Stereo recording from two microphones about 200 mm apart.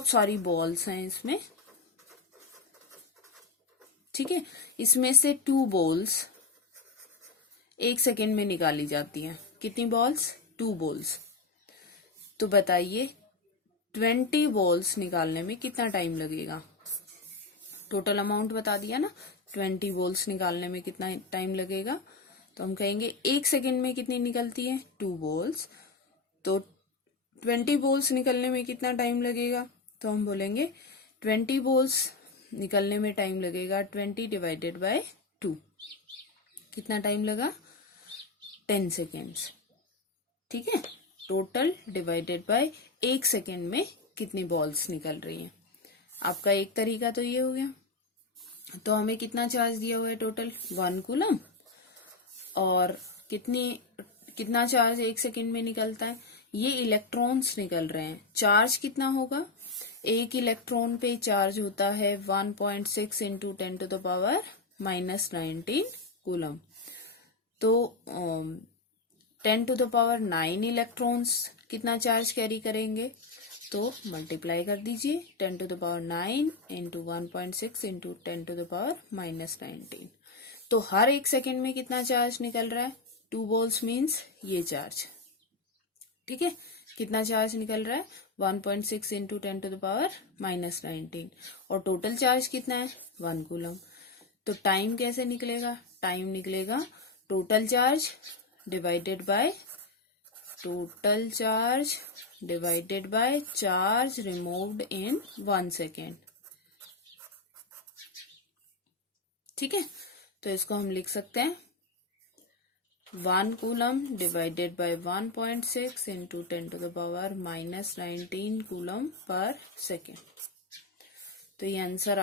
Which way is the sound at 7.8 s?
55° left (ahead or behind).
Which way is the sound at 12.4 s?
55° left (ahead or behind).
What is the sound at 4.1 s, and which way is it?
Speech, 55° left (ahead or behind).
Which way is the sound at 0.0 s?
55° left (ahead or behind).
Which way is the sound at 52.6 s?
55° left (ahead or behind).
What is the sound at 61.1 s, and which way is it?
Speech, 55° left (ahead or behind).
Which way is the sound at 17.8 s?
55° left (ahead or behind).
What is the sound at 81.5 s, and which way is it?
Speech, 50° left (ahead or behind).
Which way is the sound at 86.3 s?
50° left (ahead or behind).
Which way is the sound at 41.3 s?
55° left (ahead or behind).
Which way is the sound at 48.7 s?
55° left (ahead or behind).